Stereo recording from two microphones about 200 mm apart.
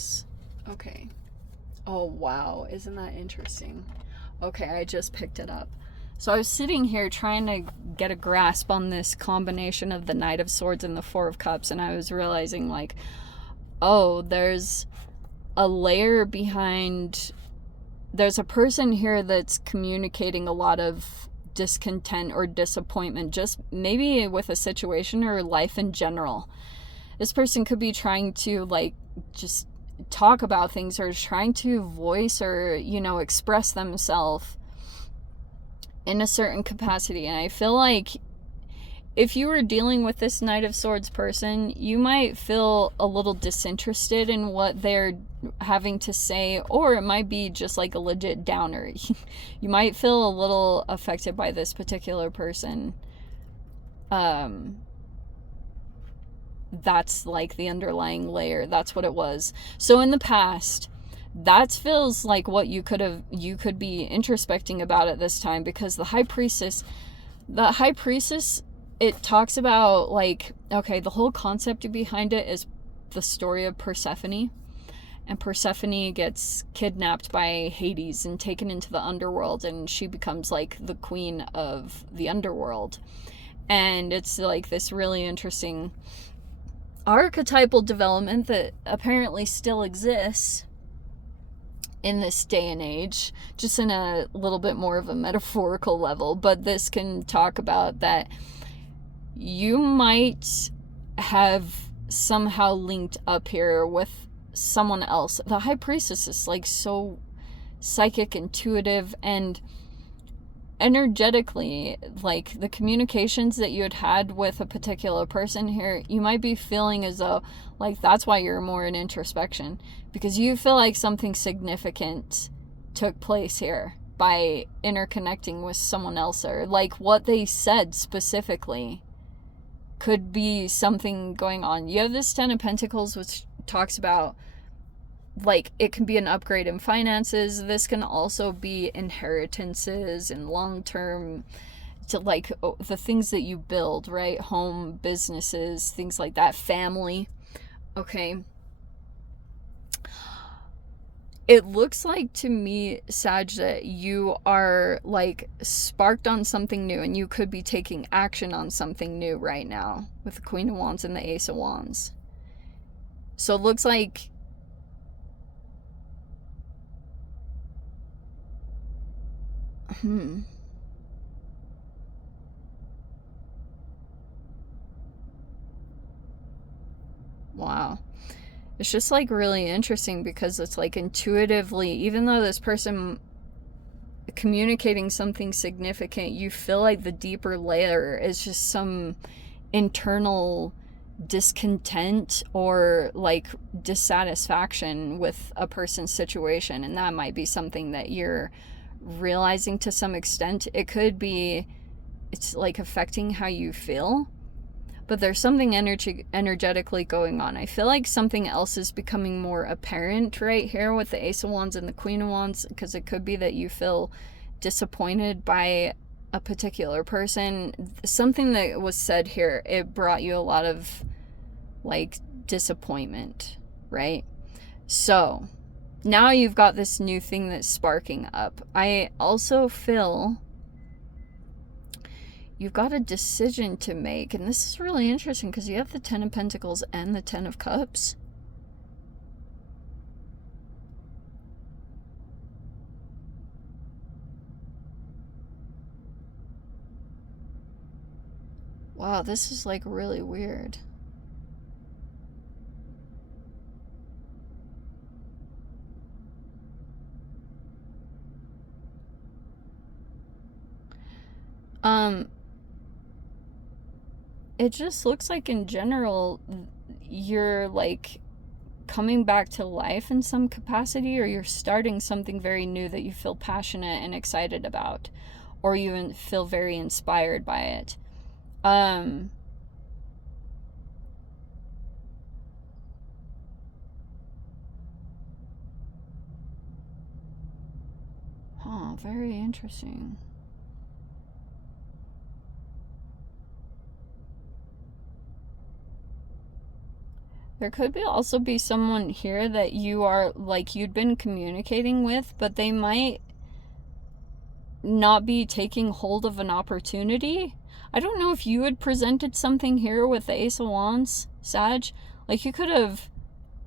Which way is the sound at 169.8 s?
50° right (ahead or behind).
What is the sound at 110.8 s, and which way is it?
Speech, 25° right (ahead or behind).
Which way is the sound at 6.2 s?
25° right (ahead or behind).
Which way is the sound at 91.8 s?
40° right (ahead or behind).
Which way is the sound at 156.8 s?
50° right (ahead or behind).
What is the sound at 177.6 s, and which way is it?
Speech, 45° right (ahead or behind).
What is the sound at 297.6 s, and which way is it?
A woman's voice, 35° right (ahead or behind).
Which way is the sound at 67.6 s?
25° right (ahead or behind).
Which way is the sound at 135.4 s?
45° right (ahead or behind).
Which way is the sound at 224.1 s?
40° right (ahead or behind).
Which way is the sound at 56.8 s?
30° right (ahead or behind).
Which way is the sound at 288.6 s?
35° right (ahead or behind).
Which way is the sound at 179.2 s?
45° right (ahead or behind).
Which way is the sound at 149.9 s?
50° right (ahead or behind).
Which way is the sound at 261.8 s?
40° right (ahead or behind).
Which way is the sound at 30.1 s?
25° right (ahead or behind).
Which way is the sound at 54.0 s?
35° right (ahead or behind).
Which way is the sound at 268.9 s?
35° right (ahead or behind).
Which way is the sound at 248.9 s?
40° right (ahead or behind).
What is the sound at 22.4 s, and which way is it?
Speech, 25° right (ahead or behind).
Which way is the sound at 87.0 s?
60° right (ahead or behind).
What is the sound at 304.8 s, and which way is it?
Speech, 30° right (ahead or behind).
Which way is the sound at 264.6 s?
40° right (ahead or behind).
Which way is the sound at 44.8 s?
25° right (ahead or behind).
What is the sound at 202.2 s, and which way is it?
A woman's voice, 40° right (ahead or behind).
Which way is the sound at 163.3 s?
45° right (ahead or behind).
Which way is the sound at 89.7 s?
35° right (ahead or behind).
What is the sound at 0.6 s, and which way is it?
A woman's voice, 50° right (ahead or behind).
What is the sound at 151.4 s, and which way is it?
Speech, 45° right (ahead or behind).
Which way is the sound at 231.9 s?
45° right (ahead or behind).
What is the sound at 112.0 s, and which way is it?
Speech, 25° right (ahead or behind).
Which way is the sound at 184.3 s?
50° right (ahead or behind).